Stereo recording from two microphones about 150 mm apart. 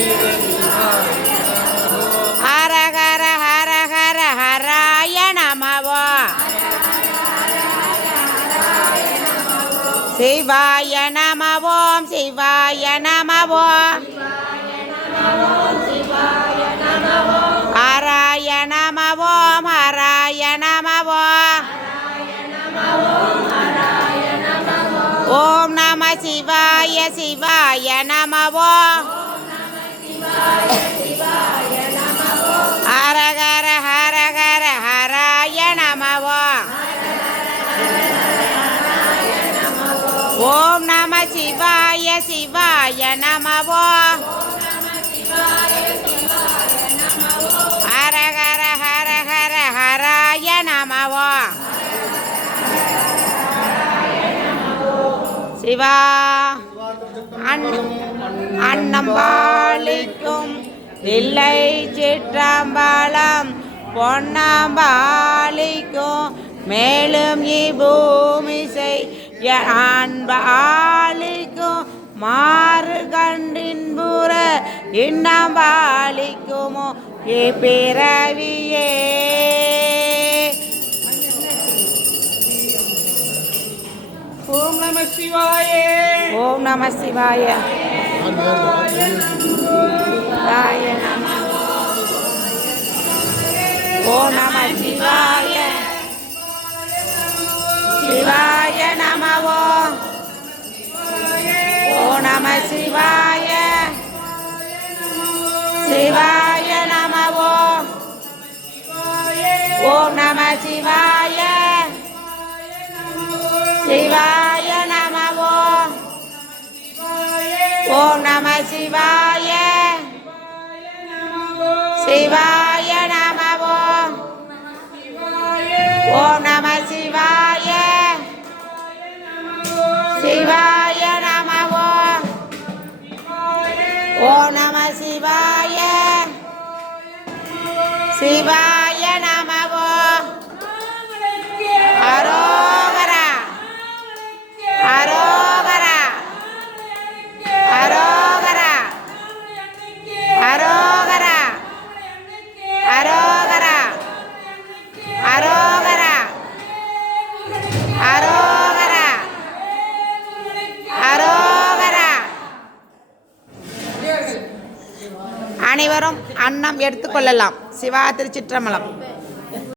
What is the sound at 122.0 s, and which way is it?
Music, 5° right (ahead or behind).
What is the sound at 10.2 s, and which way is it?
Music, centre (ahead or behind).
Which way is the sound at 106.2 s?
Centre (ahead or behind).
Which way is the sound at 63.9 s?
Centre (ahead or behind).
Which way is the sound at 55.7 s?
Centre (ahead or behind).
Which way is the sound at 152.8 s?
5° left (ahead or behind).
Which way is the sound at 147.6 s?
10° left (ahead or behind).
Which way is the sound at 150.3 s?
10° left (ahead or behind).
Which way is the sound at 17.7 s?
Centre (ahead or behind).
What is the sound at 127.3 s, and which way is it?
Child singing, 5° right (ahead or behind).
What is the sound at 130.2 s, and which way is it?
Child singing, 5° right (ahead or behind).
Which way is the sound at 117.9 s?
5° right (ahead or behind).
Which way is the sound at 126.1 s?
5° right (ahead or behind).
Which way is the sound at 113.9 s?
5° right (ahead or behind).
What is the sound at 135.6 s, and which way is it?
Child singing, 15° right (ahead or behind).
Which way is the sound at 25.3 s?
Centre (ahead or behind).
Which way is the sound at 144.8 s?
5° left (ahead or behind).